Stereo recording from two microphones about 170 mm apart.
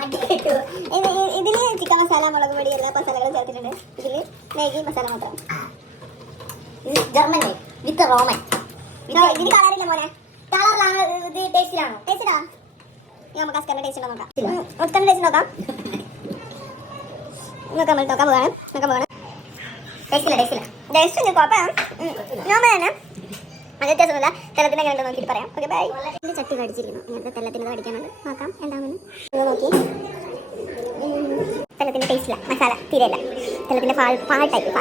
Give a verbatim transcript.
ഇതിൽ ചിക്കൻ മസാല, മുളക് പൊടി, എല്ലാ മസാലകളും ചേർത്തിട്ടുണ്ട്. ഇതിൽ മാഗി മസാല മാത്രം. ഇത് ജർമ്മൻ വിത്ത് റോമൻ. ഇതിന് കളറില്ല മോനെ, കളറിലാണ്. ഇത് ടേസ്റ്റിലാണോ? ടേസ്റ്റിലാ? നമുക്ക് അസ്കറിന്റെ ടേസ്റ്റ് നോക്കാം. അസ്കറിന്റെ ടേസ്റ്റ് നോക്കാം നോക്കാം നോക്കാൻ പോകാണ് നോക്കാൻ പോകാണ് ടേസ്റ്റില്ല ടേസ്റ്റില്ല ടേസ്റ്റ് ഉണ്ട്. കുഴപ്പമാണ്. നോമ്പ് തന്നെ അത് വ്യത്യാസമൊന്നുമില്ല. തെല്ലത്തിനെ കണ്ടു നോക്കിയിട്ട് പറയാം. Okay bye. ഇതിൻ്റെ ചട്ടി കടിച്ചിരിക്കുന്നു. ഇങ്ങനത്തെ തെല്ലത്തിൽ കടിക്കാനുണ്ട്. നോക്കാം എന്താണെന്ന്. ഇത് നോക്കി തെല്ലത്തിൻ്റെ ടേസ്റ്റില്ല. മസാല തീരെയല്ല. തെല്ലത്തിൻ്റെ പാൽ പാൽ ടൈപ്പ്.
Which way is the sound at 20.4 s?
Centre (ahead or behind).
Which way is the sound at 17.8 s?
15° right (ahead or behind).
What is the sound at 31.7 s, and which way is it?
A woman's voice, centre (ahead or behind).